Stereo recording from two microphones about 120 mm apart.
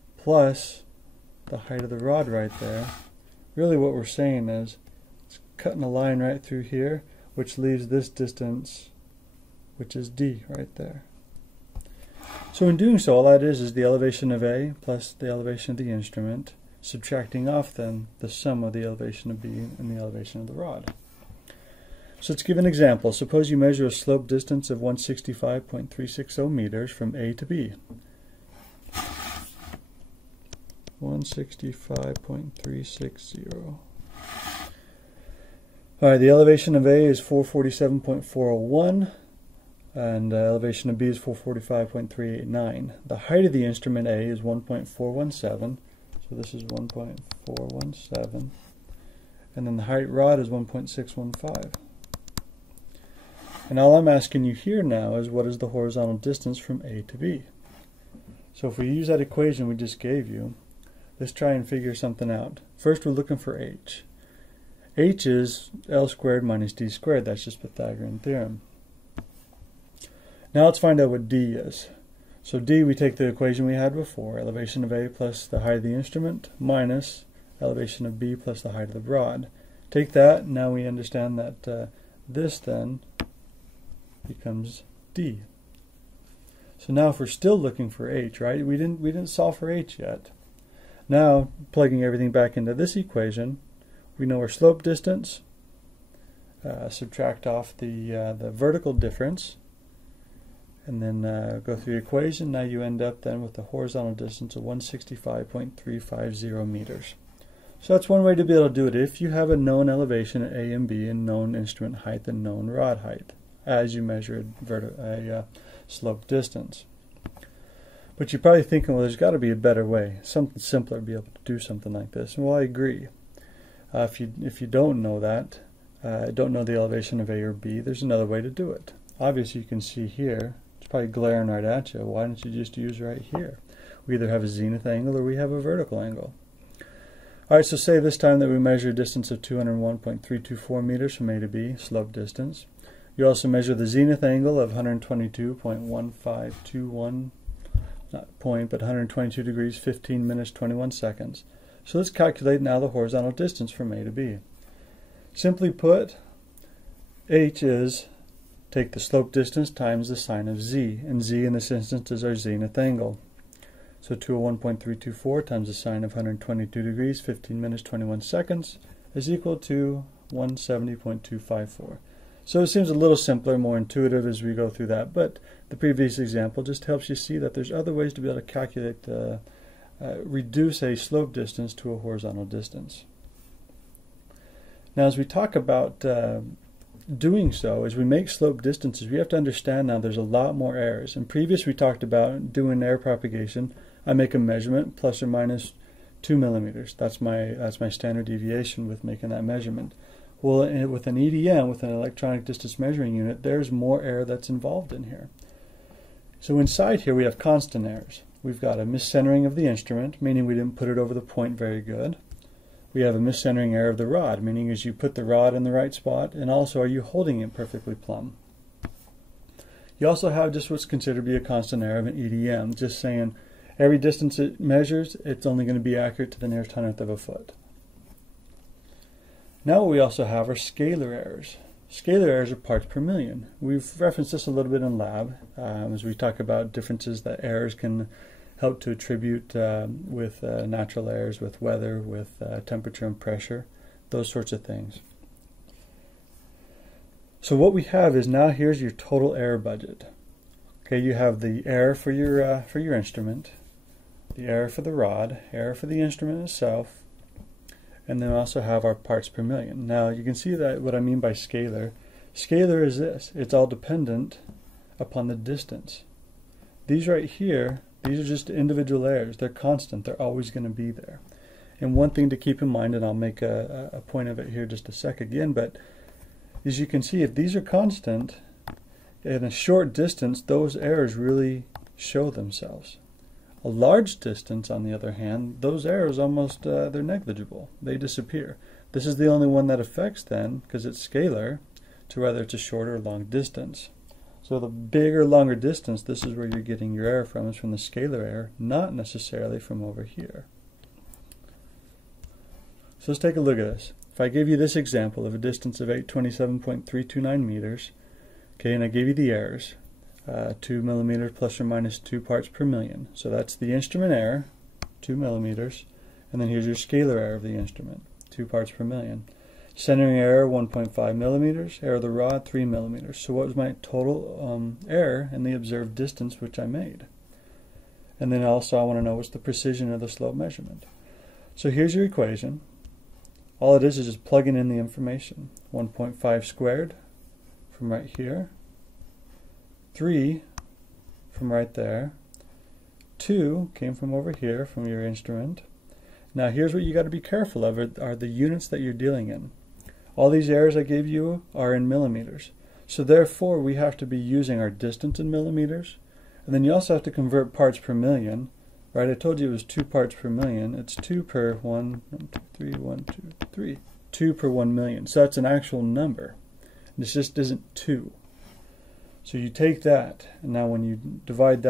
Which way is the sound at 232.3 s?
Centre (ahead or behind).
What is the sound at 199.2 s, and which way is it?
Speech, 50° right (ahead or behind).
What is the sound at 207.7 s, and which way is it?
Speech, 45° right (ahead or behind).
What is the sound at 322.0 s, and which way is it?
Speech, 55° right (ahead or behind).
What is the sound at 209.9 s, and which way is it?
Speech, centre (ahead or behind).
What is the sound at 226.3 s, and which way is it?
Speech, 15° right (ahead or behind).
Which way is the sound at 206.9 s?
10° right (ahead or behind).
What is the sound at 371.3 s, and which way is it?
Speech, 45° right (ahead or behind).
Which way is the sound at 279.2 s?
10° right (ahead or behind).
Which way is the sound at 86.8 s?
50° right (ahead or behind).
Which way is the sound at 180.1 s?
10° right (ahead or behind).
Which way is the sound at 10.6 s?
10° right (ahead or behind).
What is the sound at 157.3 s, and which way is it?
Speech, 10° right (ahead or behind).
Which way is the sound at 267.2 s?
10° right (ahead or behind).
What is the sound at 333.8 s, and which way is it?
Speech, 10° right (ahead or behind).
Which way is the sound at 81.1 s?
70° right (ahead or behind).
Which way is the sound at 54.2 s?
10° right (ahead or behind).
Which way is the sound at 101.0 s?
15° right (ahead or behind).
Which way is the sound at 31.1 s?
Centre (ahead or behind).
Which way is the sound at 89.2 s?
50° right (ahead or behind).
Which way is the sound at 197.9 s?
10° right (ahead or behind).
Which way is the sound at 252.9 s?
15° right (ahead or behind).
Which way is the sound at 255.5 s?
15° right (ahead or behind).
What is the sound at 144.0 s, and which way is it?
Speech, 15° right (ahead or behind).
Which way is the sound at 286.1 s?
65° right (ahead or behind).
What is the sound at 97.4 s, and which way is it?
Speech, 45° right (ahead or behind).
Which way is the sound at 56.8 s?
5° right (ahead or behind).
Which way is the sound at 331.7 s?
10° right (ahead or behind).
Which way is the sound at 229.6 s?
50° right (ahead or behind).